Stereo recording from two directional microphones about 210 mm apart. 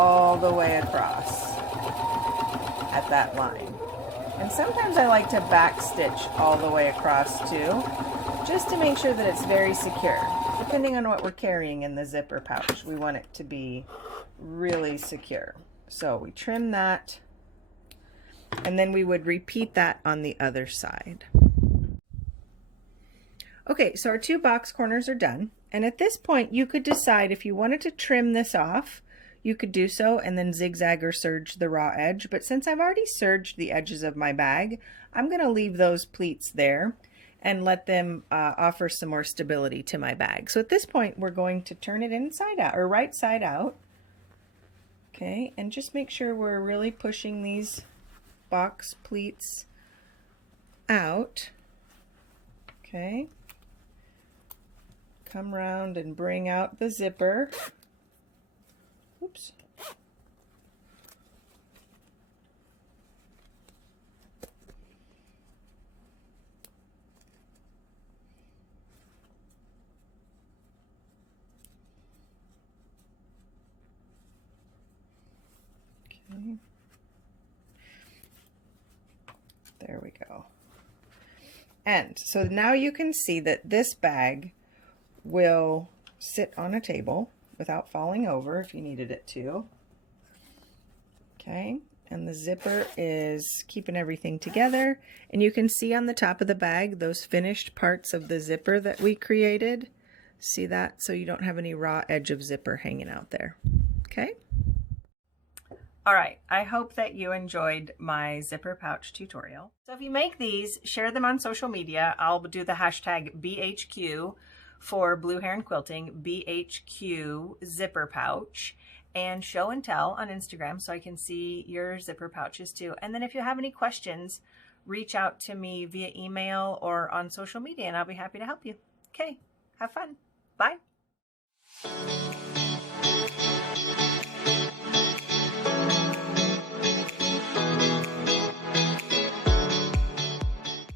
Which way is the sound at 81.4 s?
40° right (ahead or behind).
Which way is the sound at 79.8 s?
40° right (ahead or behind).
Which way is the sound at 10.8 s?
25° right (ahead or behind).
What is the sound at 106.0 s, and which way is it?
Speech, 10° left (ahead or behind).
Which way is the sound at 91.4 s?
40° right (ahead or behind).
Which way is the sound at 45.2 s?
40° right (ahead or behind).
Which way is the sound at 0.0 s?
20° right (ahead or behind).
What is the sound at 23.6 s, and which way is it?
Speech, 50° right (ahead or behind).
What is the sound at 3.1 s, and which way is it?
A woman's voice, 25° right (ahead or behind).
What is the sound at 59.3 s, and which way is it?
Speech, 35° right (ahead or behind).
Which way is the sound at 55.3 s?
40° right (ahead or behind).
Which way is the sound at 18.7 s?
40° right (ahead or behind).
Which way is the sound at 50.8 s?
45° right (ahead or behind).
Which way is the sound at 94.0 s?
40° right (ahead or behind).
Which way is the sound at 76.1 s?
35° right (ahead or behind).